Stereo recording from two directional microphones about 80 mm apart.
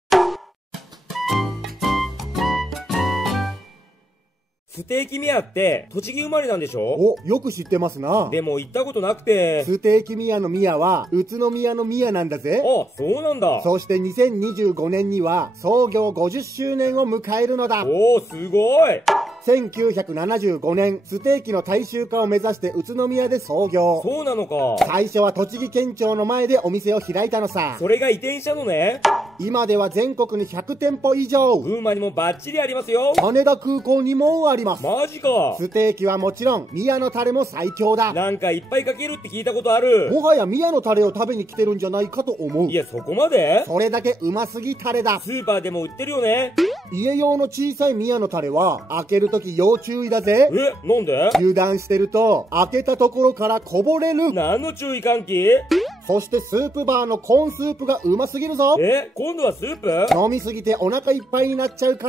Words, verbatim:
ステーキ宮って栃木生まれなんでしょ？お、よく知ってますな。でも行ったことなくて。ステーキ宮の宮は宇都宮の宮なんだぜ。あ、そうなんだ。そしてにせんにじゅうごねんには創業ごじゅっしゅうねんを迎えるのだ。おー、すごい。せんきゅうひゃくななじゅうごねん、ステーキの大衆化を目指して宇都宮で創業。そうなのか。最初は栃木県庁の前でお店を開いたのさ。それが移転したのね。今では全国にひゃくてんぽ以上。群馬にもバッチリありますよ。羽田空港にもあります。マジか。ステーキはもちろん、宮のタレも最強だ。なんかいっぱいかけるって聞いたことある。もはや宮のタレを食べに来てるんじゃないかと思う。いや、そこまで？それだけうますぎタレだ。スーパーでも売ってるよね。家用の小さい宮のタレは、開けるとき要注意だぜ。え、なんで？油断してると、開けたところからこぼれる。何の注意喚起？そしてスープバーのコーンスープがうますぎるぞ。え、今度はスープ？飲みすぎてお腹いっぱいになっちゃうから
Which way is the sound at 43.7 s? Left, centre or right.
Right.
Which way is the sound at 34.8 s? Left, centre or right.
Left.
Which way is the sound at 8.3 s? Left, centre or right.
Left.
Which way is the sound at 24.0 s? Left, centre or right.
Left.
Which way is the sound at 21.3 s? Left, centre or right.
Right.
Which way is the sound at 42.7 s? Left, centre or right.
Left.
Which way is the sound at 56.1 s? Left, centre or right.
Right.